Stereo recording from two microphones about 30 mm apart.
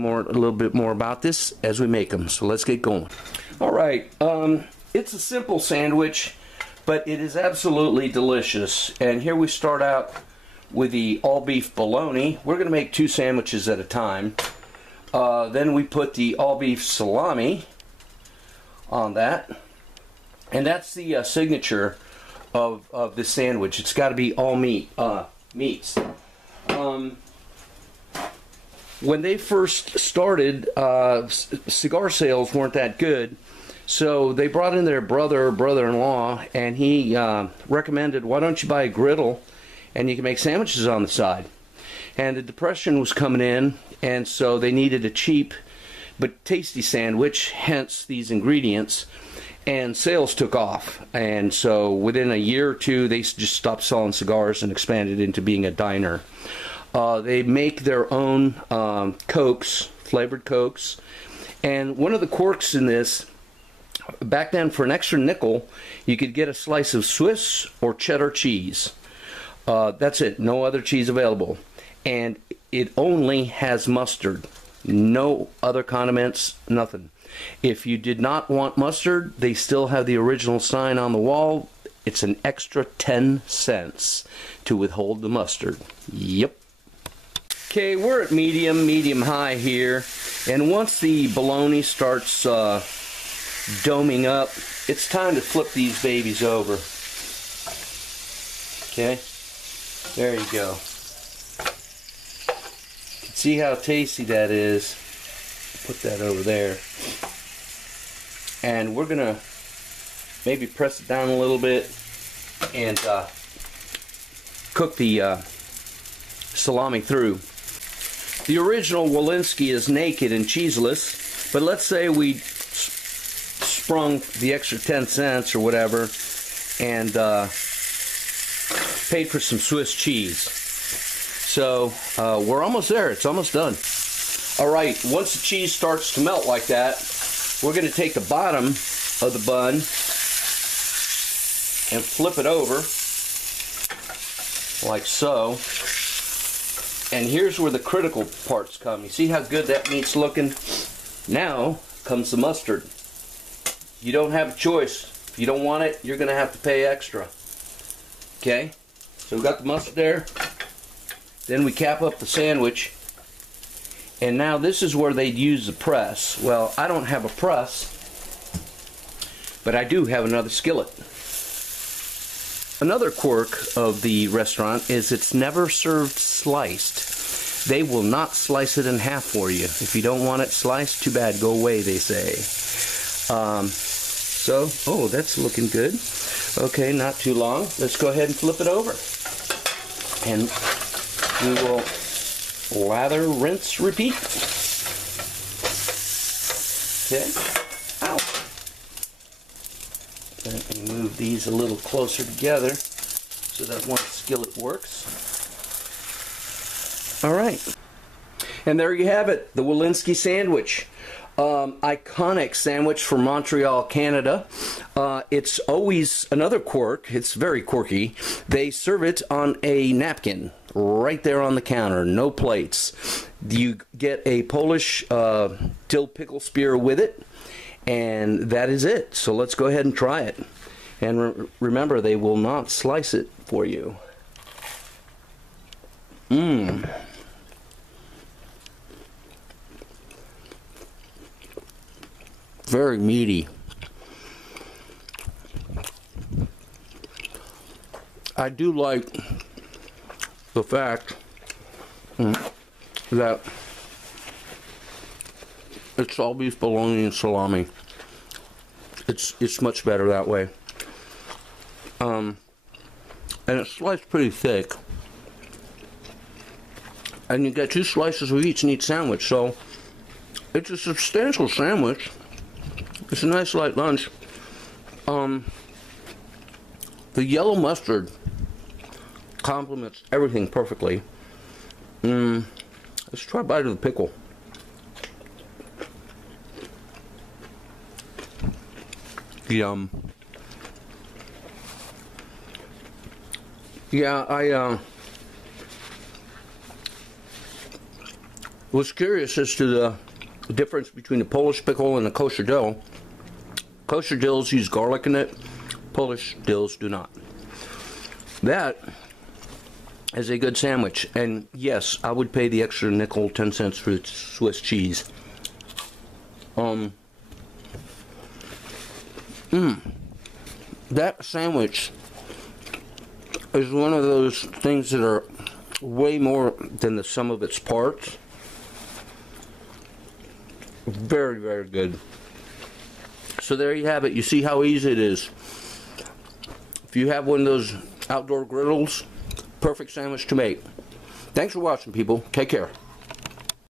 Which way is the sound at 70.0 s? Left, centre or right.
Right.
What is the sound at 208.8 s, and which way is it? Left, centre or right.
Speech, centre.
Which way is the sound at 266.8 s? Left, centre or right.
Left.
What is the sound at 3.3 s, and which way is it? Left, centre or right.
Speech, centre.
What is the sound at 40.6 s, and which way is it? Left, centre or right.
Speech, right.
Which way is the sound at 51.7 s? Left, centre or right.
Right.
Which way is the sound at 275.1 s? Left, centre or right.
Left.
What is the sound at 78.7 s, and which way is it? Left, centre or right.
Speech, right.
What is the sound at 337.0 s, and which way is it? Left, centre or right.
A man's voice, left.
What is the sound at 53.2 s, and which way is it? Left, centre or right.
Speech, right.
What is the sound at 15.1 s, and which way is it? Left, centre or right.
Speech, centre.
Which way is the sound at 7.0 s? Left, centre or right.
Centre.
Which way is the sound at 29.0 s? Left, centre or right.
Right.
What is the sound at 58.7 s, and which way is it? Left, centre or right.
Speech, right.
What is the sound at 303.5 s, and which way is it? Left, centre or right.
Speech, centre.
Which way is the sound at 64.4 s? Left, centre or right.
Right.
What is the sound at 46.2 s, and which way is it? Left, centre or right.
Speech, right.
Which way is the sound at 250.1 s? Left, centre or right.
Left.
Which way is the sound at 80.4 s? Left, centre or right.
Right.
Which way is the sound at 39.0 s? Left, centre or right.
Right.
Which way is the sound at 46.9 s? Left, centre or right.
Right.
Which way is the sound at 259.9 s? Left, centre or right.
Left.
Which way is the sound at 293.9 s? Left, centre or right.
Left.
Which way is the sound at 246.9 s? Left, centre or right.
Centre.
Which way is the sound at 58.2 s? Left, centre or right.
Right.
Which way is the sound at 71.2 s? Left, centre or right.
Right.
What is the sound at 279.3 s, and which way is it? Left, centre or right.
Speech, centre.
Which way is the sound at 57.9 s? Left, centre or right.
Right.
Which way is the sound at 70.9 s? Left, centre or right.
Right.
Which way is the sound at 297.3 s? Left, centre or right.
Centre.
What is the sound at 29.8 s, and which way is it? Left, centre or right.
Speech, right.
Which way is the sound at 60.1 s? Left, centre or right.
Right.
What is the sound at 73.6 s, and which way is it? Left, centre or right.
Speech, right.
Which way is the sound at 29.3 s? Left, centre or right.
Centre.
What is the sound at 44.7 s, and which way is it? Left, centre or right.
Speech, right.